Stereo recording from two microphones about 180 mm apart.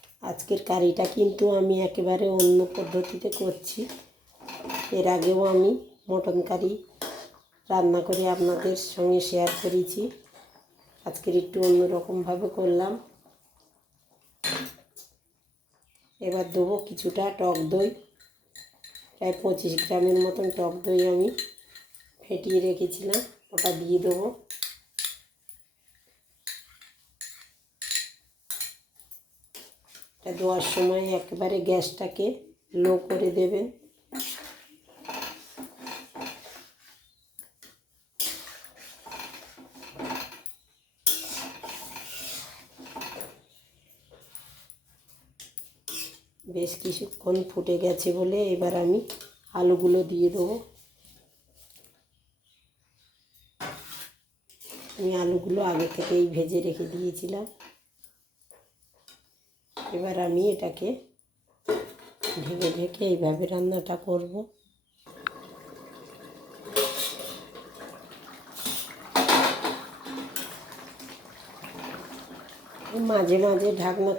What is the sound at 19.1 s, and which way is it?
Speech, 25° right (ahead or behind).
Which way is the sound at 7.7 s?
20° right (ahead or behind).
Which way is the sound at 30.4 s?
25° right (ahead or behind).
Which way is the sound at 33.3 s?
25° right (ahead or behind).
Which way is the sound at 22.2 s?
25° right (ahead or behind).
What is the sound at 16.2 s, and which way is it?
Speech, 25° right (ahead or behind).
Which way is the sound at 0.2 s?
20° right (ahead or behind).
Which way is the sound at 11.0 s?
20° right (ahead or behind).